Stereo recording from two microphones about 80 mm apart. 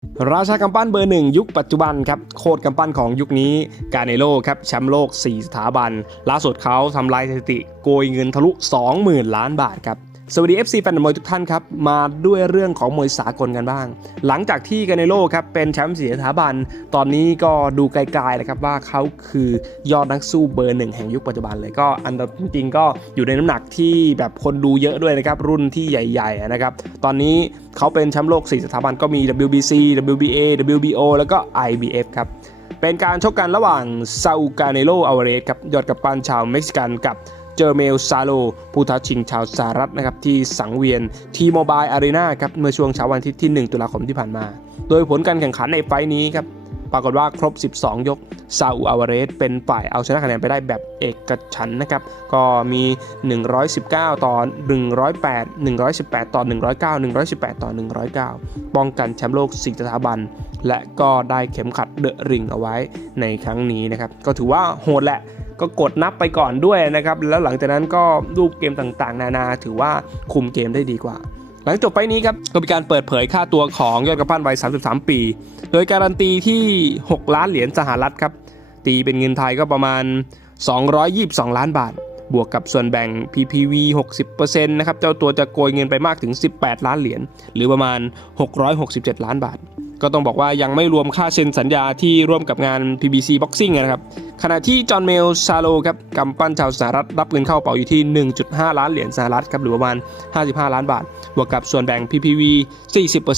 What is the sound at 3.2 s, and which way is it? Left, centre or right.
Speech, right.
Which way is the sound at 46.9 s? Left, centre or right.
Right.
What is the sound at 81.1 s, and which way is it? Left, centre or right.
Speech, right.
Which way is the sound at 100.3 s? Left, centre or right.
Right.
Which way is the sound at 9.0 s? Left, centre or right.
Right.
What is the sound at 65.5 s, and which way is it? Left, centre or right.
Speech, right.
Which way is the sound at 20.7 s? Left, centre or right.
Right.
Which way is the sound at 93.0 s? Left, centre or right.
Right.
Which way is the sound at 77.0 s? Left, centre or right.
Right.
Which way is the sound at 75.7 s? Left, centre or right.
Right.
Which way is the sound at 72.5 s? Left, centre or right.
Right.